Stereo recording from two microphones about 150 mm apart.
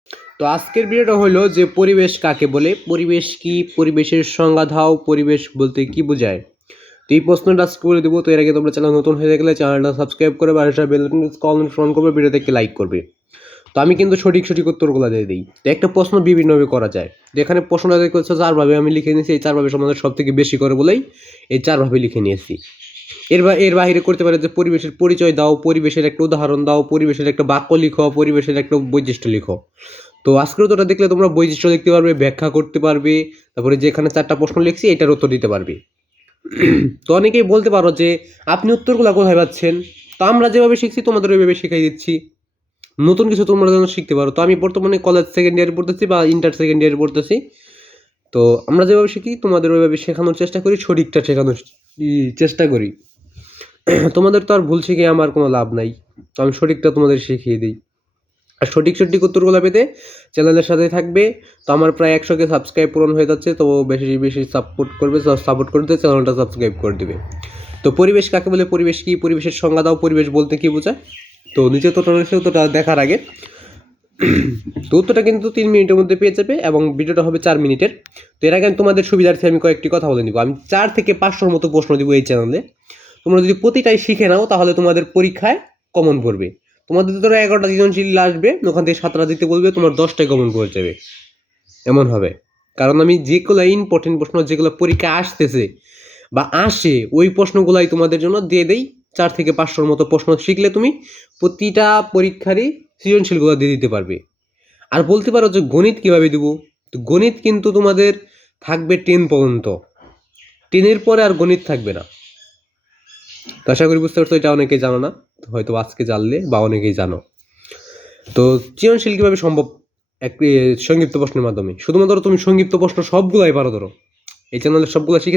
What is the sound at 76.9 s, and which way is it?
Speech, 40° right (ahead or behind).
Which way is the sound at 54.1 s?
40° right (ahead or behind).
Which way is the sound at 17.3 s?
35° right (ahead or behind).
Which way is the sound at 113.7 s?
40° right (ahead or behind).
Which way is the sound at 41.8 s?
45° right (ahead or behind).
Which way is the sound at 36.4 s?
40° right (ahead or behind).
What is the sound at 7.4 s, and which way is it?
Speech, 5° right (ahead or behind).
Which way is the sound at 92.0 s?
35° right (ahead or behind).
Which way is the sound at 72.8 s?
45° right (ahead or behind).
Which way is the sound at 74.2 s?
45° right (ahead or behind).